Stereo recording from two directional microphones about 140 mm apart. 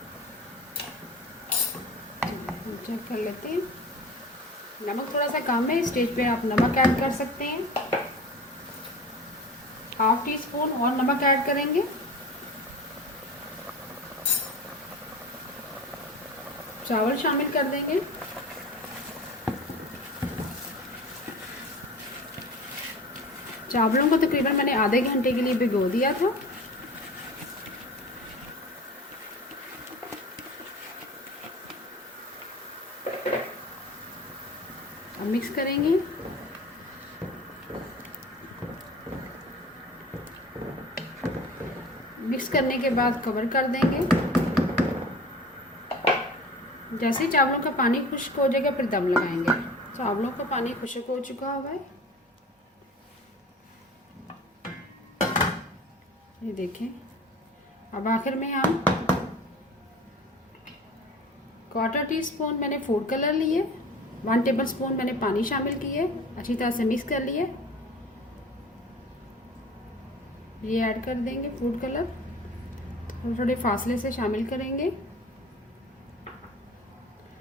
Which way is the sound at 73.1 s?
70° left (ahead or behind).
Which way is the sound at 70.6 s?
70° left (ahead or behind).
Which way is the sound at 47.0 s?
80° left.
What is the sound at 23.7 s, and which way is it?
A woman's voice, 75° left (ahead or behind).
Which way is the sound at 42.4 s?
75° left (ahead or behind).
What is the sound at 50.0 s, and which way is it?
A woman's voice, 55° left (ahead or behind).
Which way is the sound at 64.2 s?
80° left.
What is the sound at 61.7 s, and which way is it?
A woman's voice, 70° left (ahead or behind).